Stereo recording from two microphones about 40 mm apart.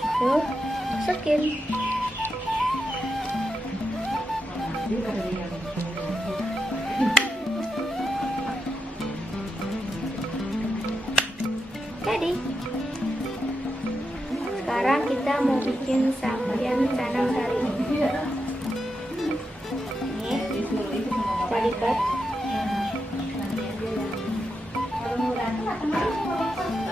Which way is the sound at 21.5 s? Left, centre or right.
Centre.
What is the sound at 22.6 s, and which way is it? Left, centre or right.
Music, centre.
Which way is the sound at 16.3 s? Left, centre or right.
Centre.